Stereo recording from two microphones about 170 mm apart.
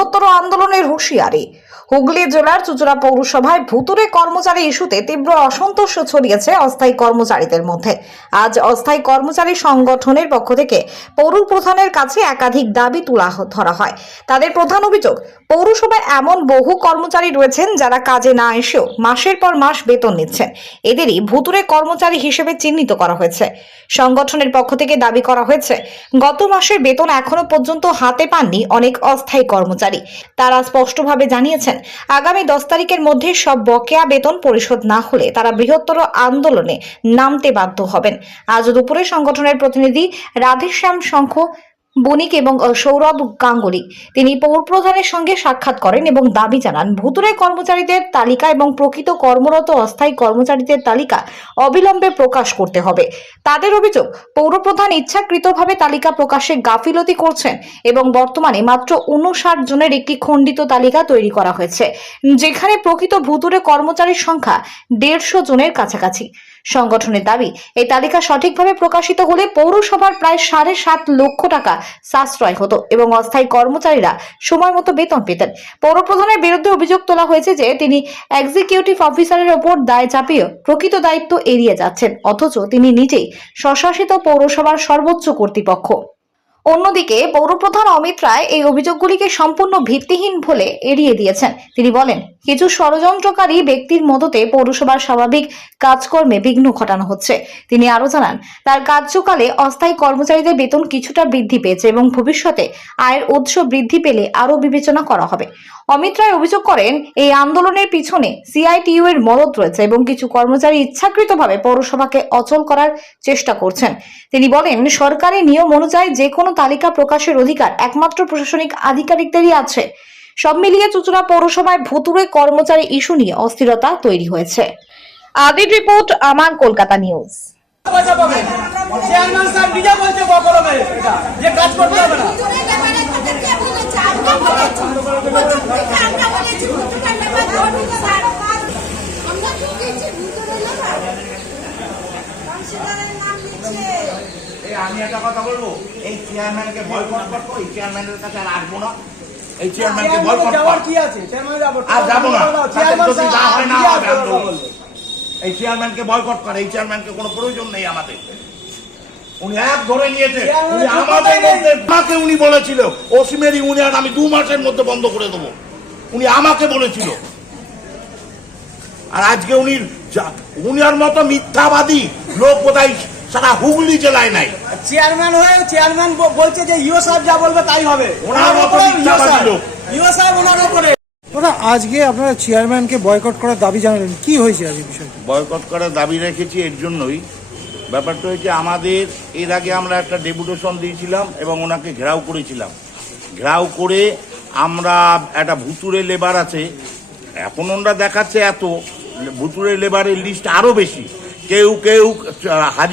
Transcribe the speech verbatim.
বৃহত্তর আন্দোলনের হুঁশিয়ারি। হুগলি জেলার চুঁচুড়া পৌরসভায় ভুতুরে কর্মচারী ইস্যুতে তীব্র অসন্তোষ ছড়িয়েছে অস্থায়ী কর্মচারীদের মধ্যে। আজ অস্থায়ী কর্মচারী সংগঠনের পক্ষ থেকে পৌর প্রধানের কাছে একাধিক দাবি তুলে ধরা হয়। তাদের প্রধান অভিযোগ, পৌরসভায় এমন বহু কর্মচারী রয়েছেন যারা কাজে না এসেও মাসের পর মাস বেতন নিচ্ছেন। এদেরই ভুতুরে কর্মচারী হিসেবে চিহ্নিত করা হয়েছে। সংগঠনের পক্ষ থেকে দাবি করা হয়েছে, গত মাসের বেতন এখনো পর্যন্ত হাতে পাননি অনেক অস্থায়ী কর্মচারী। তারা স্পষ্টভাবে জানিয়েছেন, আগামী দশ তারিখের মধ্যে সব বকেয়া বেতন পরিশোধ না হলে তারা বৃহত্তর আন্দোলনে নামতে বাধ্য হবেন। আজ দুপুরে সংগঠনের প্রতিনিধি রাধেশ্যাম শঙ্খ বণিক এবং সৌরভ গাঙ্গুলি তিনি পৌর প্রধানের সঙ্গে সাক্ষাৎ করেন এবং দাবি জানান, ভুতুরে কর্মচারীদের তালিকা এবং প্রকৃত কর্মরত অস্থায়ী কর্মচারীদের তালিকা অবিলম্বে প্রকাশ করতে হবে। তাদের অভিযোগ, পৌর প্রধান ইচ্ছাকৃতভাবে তালিকা প্রকাশে গাফিলতি করছেন এবং বর্তমানে মাত্র উনষাট জনের একটি খণ্ডিত তালিকা তৈরি করা হয়েছে, যেখানে প্রকৃত ভুতুরে কর্মচারীর সংখ্যা দেড়শো জনের কাছাকাছি। সংগঠনের দাবি, এই তালিকা সঠিকভাবে প্রকাশিত হলে পৌরসভার প্রায় সাড়ে সাত লক্ষ টাকা সাশ্রয় হতো এবং অস্থায়ী কর্মচারীরা সময় মতো বেতন পেতেন। পৌর প্রধানের বিরুদ্ধে অভিযোগ তোলা হয়েছে যে তিনি এক্সিকিউটিভ অফিসারের ওপর দায় চাপিয়ে প্রকৃত দায়িত্ব এড়িয়ে যাচ্ছেন, অথচ তিনি নিজেই স্বশাসিত পৌরসভার সর্বোচ্চ কর্তৃপক্ষ। অন্যদিকে পৌরপ্রধান অমিত রায় এই অভিযোগগুলিকে সম্পূর্ণ ভিত্তিহীন বলে এড়িয়ে দিয়েছেন। তিনি বলেন, কিছু ষড়যন্ত্রকারী ব্যক্তির মদতে পৌরসভার স্বাভাবিক কাজকর্মে বিঘ্ন ঘটানো হচ্ছে। তিনি আরো জানান, তার কার্যকালে অস্থায়ী কর্মচারীদের বেতন কিছুটা বৃদ্ধি পেয়েছে এবং ভবিষ্যতে আয়ের উৎস বৃদ্ধি পেলে আরও বিবেচনা করা হবে। অমিত রায় অভিযোগ করেন, এই আন্দোলনের পিছনে সিআইটিইউ এর মদত রয়েছে এবং কিছু কর্মচারী ইচ্ছাকৃতভাবে পৌরসভাকে অচল করার চেষ্টা করছেন। তিনি বলেন, সরকারি নিয়ম অনুযায়ী যে কোনো তালিকা প্রকাশের অধিকার একমাত্র প্রশাসনিক আধিকারিকদেরই আছে। সব মিলিয়ে চুঁচুড়া পৌরসভায় ভুতুরে কর্মচারী ইস্যু নিয়ে অস্থিরতা তৈরি হয়েছে। আদির রিপোর্ট, আমার কলকাতা নিউজ। আমি একটা কথা বলবো, এই চেয়ারম্যানকে বয়কট করবো, এই চেয়ারম্যানের কাছে আর আসবো না। এই চেয়ারম্যানকে বয়কট যাওয়ার কি আছে? আর যাবো না, যদি না হয় না হবে আন্দোলন। এই চেয়ারম্যানকে বয়কট করে, এই চেয়ারম্যানকে কোনো প্রয়োজন নেই আমাদের। উনি এক ধরে নিয়েছে, উনি আমাদের মধ্যে আমাকে উনি বলেছিল অসীমের ইউনিয়ন আমি দু মাসের মধ্যে বন্ধ করে দেবো, উনি আমাকে বলেছিল। আর আজকে উনি উনির মতো মিথ্যাবাদী লোক কোথায় সারা হুগলি জেলায় নাই। চেয়ারম্যান হয়ে চেয়ারম্যান বলছে যে ইও সাহেব যা বলবে তাই হবে। ওনার মতো মিথ্যাবাদী লোক ইও সাহেব ওনার উপরে। আজকে আপনারা চেয়ারম্যানকে বয়কট করার দাবি জানালেন, কি হয়েছে আজকে বিষয়টা? বয়কট করার দাবি রেখেছি এর জন্যই, ব্যাপারটা হয়েছে আমাদের এর আগে আমরা একটা ডেপুটেশন দিয়েছিলাম এবং ওনাকে ঘেরাও করেছিলাম। ঘেরাও করে আমরা একটা ভুতুরে লেবার আছে, এখন ওনারা দেখাচ্ছে এত ভুতুরে লেবারের লিস্ট আরো বেশি। কেউ কেউ হাজির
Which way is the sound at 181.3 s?
5° right (ahead or behind).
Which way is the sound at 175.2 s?
90° right.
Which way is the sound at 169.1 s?
Centre (ahead or behind).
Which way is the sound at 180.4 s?
35° right (ahead or behind).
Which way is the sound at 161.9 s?
5° left (ahead or behind).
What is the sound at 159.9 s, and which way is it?
A man's voice, 10° right (ahead or behind).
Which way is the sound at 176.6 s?
20° right (ahead or behind).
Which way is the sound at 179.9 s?
40° right (ahead or behind).